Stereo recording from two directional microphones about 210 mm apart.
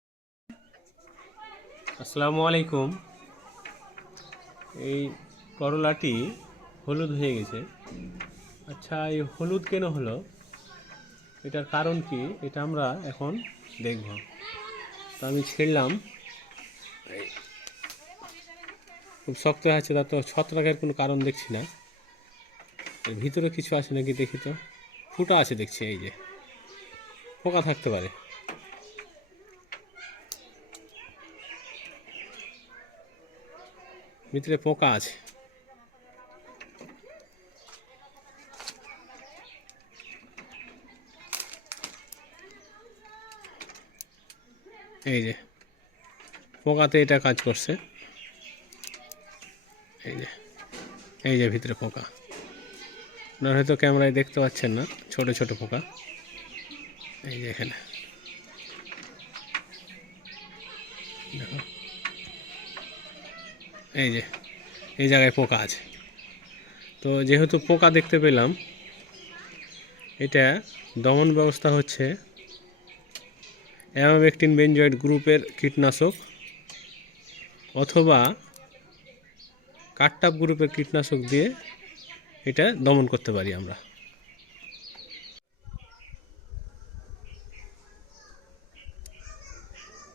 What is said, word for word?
আসসালামু আলাইকুম। এই করলাটি হলুদ হয়ে গেছে। আচ্ছা, এই হলুদ কেন হলো, এটার কারণ কি, এটা আমরা এখন দেখব। তো আমি ছিঁড়লাম, খুব শক্ত আছে, তা তো ছত্রাকের কোনো কারণ দেখছি না। এর ভিতরে কিছু আছে নাকি দেখি তো। ফুটা আছে দেখছি, এই যে পোকা থাকতে পারে। ভিতরে পোকা আছে। এই যে পোকাতে এটা কাজ করছে। এই যে এই যে ভিতরে পোকা, আপনারা হয়তো ক্যামেরায় দেখতে পাচ্ছেন না, ছোট ছোট পোকা। এই যে এখানে দেখো, এই যে এই জায়গায় পোকা আছে। তো যেহেতু পোকা দেখতে পেলাম, এটা দমন ব্যবস্থা হচ্ছে অ্যামামেকটিন বেনজয়েড গ্রুপের কীটনাশক অথবা কাটটাপ গ্রুপের কীটনাশক দিয়ে এটা দমন করতে পারি আমরা।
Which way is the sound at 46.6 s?
65° left (ahead or behind).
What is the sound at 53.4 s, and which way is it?
Speech, 65° left (ahead or behind).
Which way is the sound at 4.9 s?
35° left (ahead or behind).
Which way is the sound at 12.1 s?
35° left (ahead or behind).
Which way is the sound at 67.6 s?
60° left (ahead or behind).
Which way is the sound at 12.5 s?
10° left (ahead or behind).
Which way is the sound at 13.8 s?
35° left (ahead or behind).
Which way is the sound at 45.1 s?
70° left (ahead or behind).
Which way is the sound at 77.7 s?
70° left (ahead or behind).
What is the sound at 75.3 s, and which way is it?
Speech, 65° left (ahead or behind).